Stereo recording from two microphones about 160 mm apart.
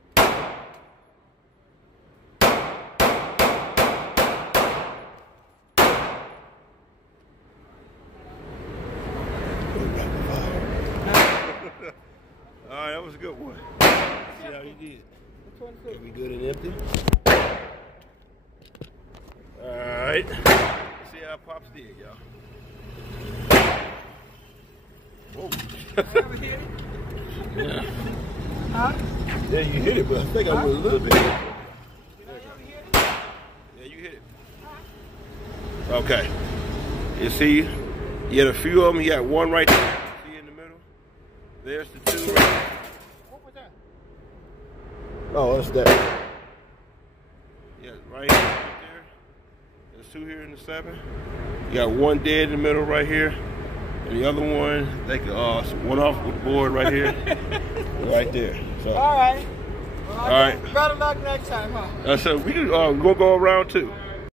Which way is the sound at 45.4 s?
20° left (ahead or behind).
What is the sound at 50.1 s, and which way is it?
Speech, centre (ahead or behind).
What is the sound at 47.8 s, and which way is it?
Slam, centre (ahead or behind).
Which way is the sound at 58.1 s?
55° left (ahead or behind).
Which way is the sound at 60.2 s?
Centre (ahead or behind).